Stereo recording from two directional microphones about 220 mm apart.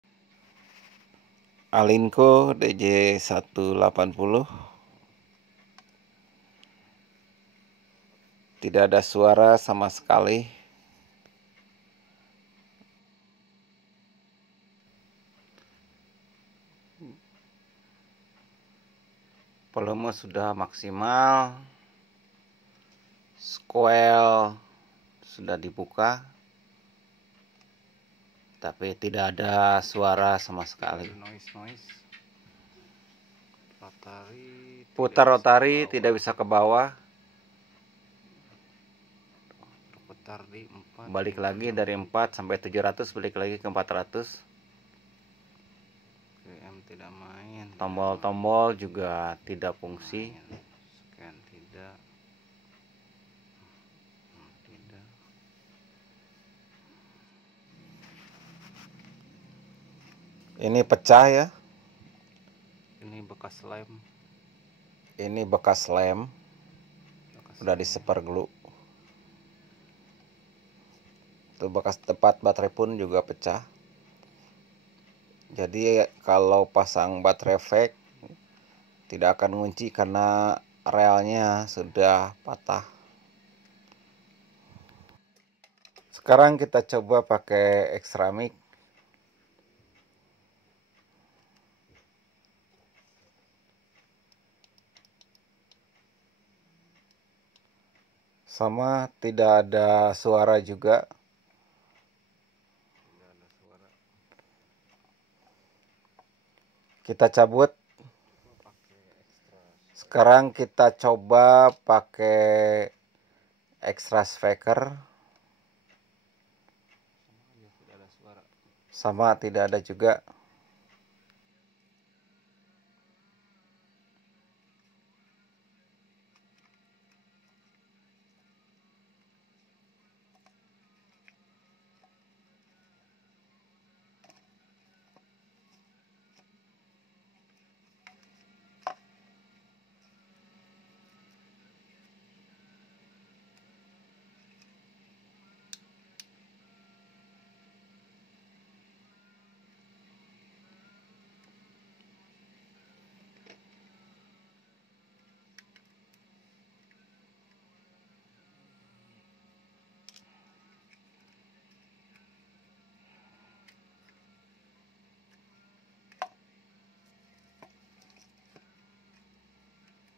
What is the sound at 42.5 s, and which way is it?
Speech, 10° right (ahead or behind).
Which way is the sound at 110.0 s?
20° right (ahead or behind).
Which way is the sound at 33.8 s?
5° left (ahead or behind).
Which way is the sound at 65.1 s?
35° right (ahead or behind).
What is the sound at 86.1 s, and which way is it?
Speech, 20° right (ahead or behind).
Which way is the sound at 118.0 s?
15° right (ahead or behind).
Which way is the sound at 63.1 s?
5° left (ahead or behind).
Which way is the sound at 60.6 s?
30° right (ahead or behind).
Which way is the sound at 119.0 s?
20° right (ahead or behind).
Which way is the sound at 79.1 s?
35° right (ahead or behind).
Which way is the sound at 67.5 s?
35° right (ahead or behind).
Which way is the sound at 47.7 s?
10° right (ahead or behind).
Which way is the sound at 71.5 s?
35° right (ahead or behind).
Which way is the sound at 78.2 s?
25° right (ahead or behind).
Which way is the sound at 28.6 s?
15° right (ahead or behind).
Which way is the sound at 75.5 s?
35° right (ahead or behind).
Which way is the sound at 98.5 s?
20° right (ahead or behind).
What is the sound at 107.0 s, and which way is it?
Speech, 20° right (ahead or behind).